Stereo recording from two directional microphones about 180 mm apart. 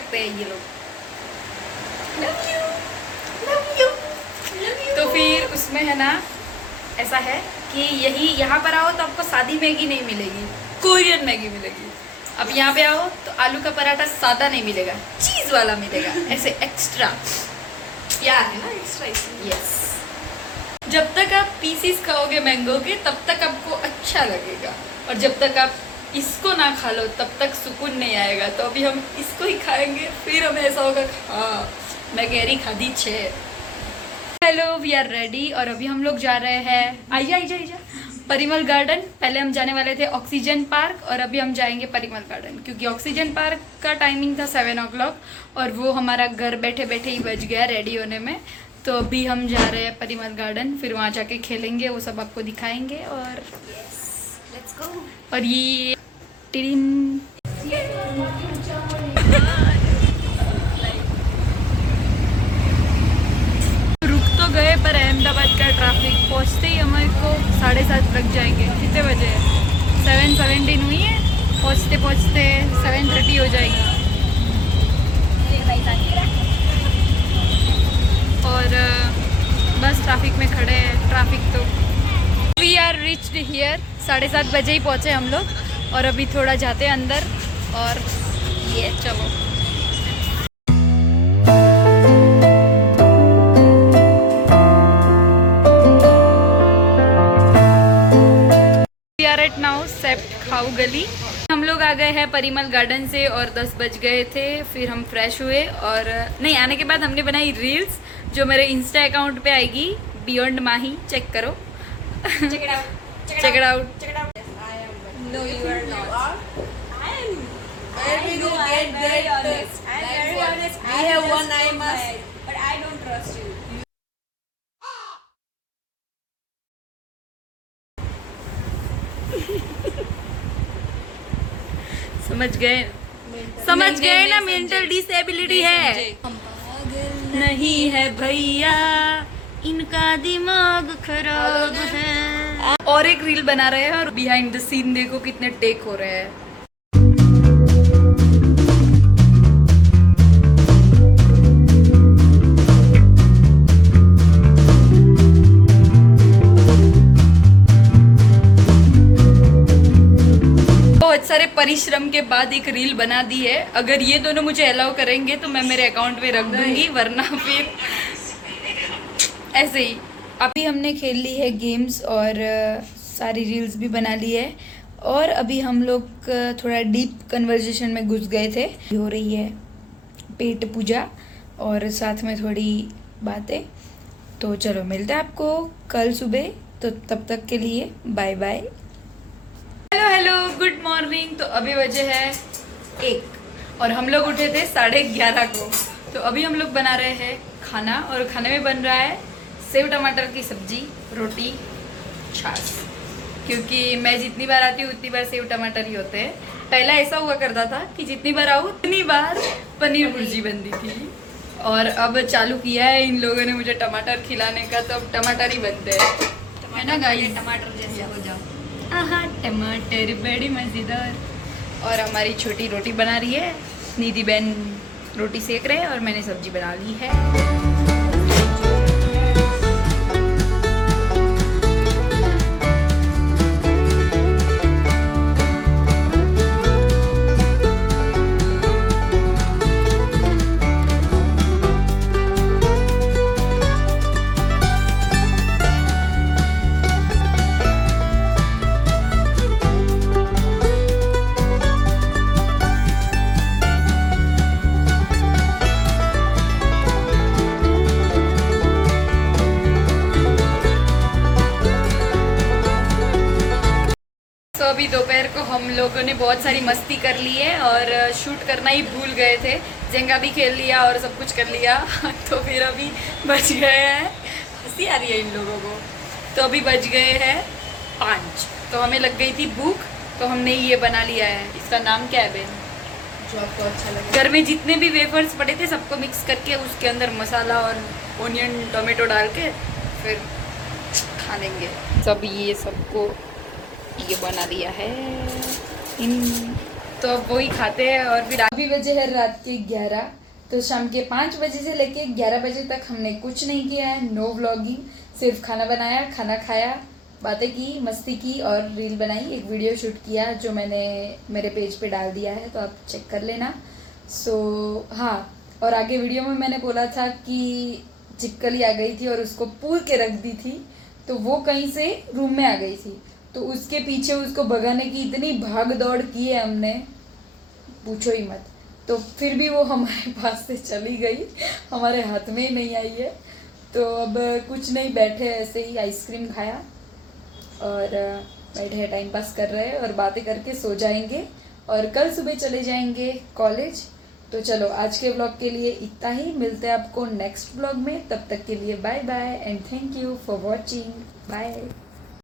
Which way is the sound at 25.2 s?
5° right (ahead or behind).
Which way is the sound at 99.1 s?
5° right (ahead or behind).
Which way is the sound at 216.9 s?
5° right (ahead or behind).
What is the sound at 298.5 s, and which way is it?
A woman's voice, 20° right (ahead or behind).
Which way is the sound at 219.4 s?
5° right (ahead or behind).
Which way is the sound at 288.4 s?
10° right (ahead or behind).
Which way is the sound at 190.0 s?
10° right (ahead or behind).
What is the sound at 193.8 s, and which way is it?
A woman's voice, 10° right (ahead or behind).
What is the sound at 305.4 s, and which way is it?
A woman's voice, 20° right (ahead or behind).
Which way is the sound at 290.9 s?
10° right (ahead or behind).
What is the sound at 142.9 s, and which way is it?
A woman's voice, 5° right (ahead or behind).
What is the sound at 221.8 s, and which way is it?
A woman's voice, 5° right (ahead or behind).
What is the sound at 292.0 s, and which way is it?
Speech, centre (ahead or behind).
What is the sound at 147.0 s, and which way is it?
Music, centre (ahead or behind).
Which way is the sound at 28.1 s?
Centre (ahead or behind).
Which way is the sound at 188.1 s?
10° right (ahead or behind).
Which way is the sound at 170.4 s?
5° right (ahead or behind).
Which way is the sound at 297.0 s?
Centre (ahead or behind).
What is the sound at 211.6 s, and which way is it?
A woman's voice, 10° right (ahead or behind).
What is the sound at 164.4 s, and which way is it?
A woman's voice, 5° right (ahead or behind).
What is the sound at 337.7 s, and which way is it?
A woman's voice, 20° right (ahead or behind).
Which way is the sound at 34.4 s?
10° right (ahead or behind).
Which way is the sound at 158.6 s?
Centre (ahead or behind).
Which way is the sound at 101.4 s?
10° right (ahead or behind).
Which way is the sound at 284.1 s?
5° right (ahead or behind).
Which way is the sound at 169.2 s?
5° right (ahead or behind).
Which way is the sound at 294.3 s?
Centre (ahead or behind).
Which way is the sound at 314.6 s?
20° right (ahead or behind).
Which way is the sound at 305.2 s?
20° right (ahead or behind).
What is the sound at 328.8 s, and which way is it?
A woman's voice, 20° right (ahead or behind).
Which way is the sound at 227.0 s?
Centre (ahead or behind).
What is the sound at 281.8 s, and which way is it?
A woman's voice, 5° right (ahead or behind).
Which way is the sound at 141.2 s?
5° left (ahead or behind).